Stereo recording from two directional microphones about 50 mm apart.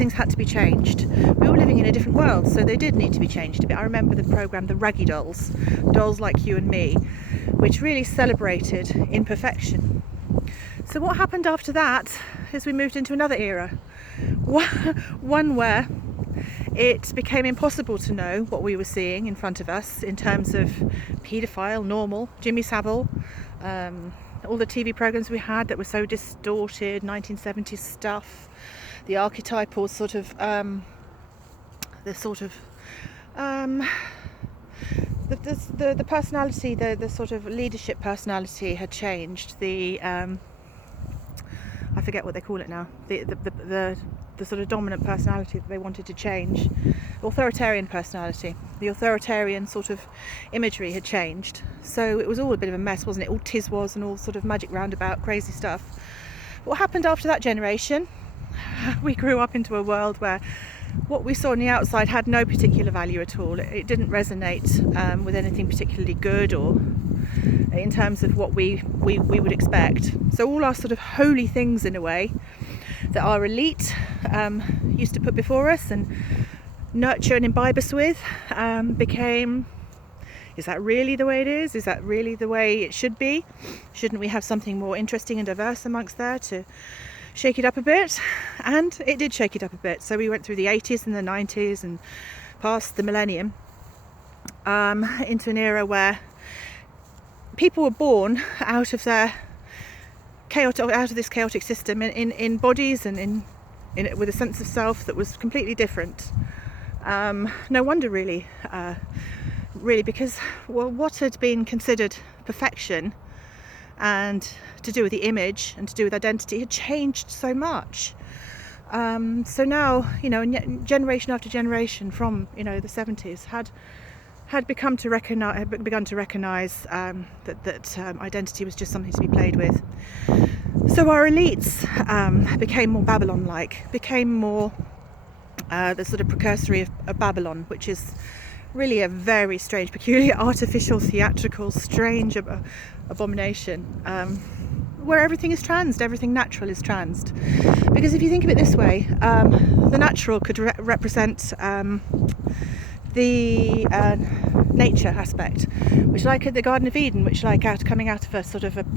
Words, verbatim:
things had to be changed. We were living in a different world, so they did need to be changed a bit. I remember the programme The Raggy Dolls, Dolls Like You and Me, which really celebrated imperfection. So what happened after that is we moved into another era, one where it became impossible to know what we were seeing in front of us in terms of paedophile, normal, Jimmy Savile, um, all the T V programmes we had that were so distorted, nineteen seventies stuff, the archetypal sort of, um, the sort of, um, the, the, the personality, the, the sort of leadership personality had changed. The, um, I forget what they call it now, the, the, the, the, the sort of dominant personality that they wanted to change, authoritarian personality, the authoritarian sort of imagery had changed. So it was all a bit of a mess, wasn't it? All tiz-was and all sort of magic roundabout crazy stuff. What happened after that generation? We grew up into a world where what we saw on the outside had no particular value at all. It didn't resonate um, with anything particularly good or in terms of what we, we, we would expect. So all our sort of holy things, in a way, that our elite um, used to put before us and nurture and imbibe us with um, became, is that really the way it is? Is that really the way it should be? Shouldn't we have something more interesting and diverse amongst there to shake it up a bit? And it did shake it up a bit. So we went through the eighties and the nineties and past the millennium um, into an era where people were born out of their chaotic, out of this chaotic system in, in, in bodies and in, in with a sense of self that was completely different. Um, no wonder really, uh, really, because well, what had been considered perfection and to do with the image and to do with identity had changed so much. Um, so now, you know, generation after generation from, you know, the seventies had had become to recognize, had begun to recognise um, that that um, identity was just something to be played with. So our elites um, became more Babylon-like, became more uh, the sort of precursory of, of Babylon, which is really a very strange, peculiar, artificial, theatrical, strange ab- abomination, um, where everything is transed, everything natural is transed. Because if you think of it this way, um, the natural could re- represent um, the uh, nature aspect, which like at the Garden of Eden, which like out coming out of a sort of a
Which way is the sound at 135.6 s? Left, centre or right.
Centre.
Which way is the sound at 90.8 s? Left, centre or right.
Centre.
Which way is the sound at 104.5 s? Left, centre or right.
Left.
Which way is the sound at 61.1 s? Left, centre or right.
Left.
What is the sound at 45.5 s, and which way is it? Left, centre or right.
Speech, centre.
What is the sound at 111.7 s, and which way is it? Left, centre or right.
Speech, centre.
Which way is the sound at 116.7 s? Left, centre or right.
Centre.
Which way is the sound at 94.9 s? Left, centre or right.
Left.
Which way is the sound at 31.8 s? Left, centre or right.
Centre.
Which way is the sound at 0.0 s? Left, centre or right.
Left.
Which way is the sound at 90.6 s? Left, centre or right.
Centre.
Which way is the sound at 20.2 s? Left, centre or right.
Left.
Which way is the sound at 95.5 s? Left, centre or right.
Left.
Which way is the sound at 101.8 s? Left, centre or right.
Left.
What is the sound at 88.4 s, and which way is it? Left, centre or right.
Speech, centre.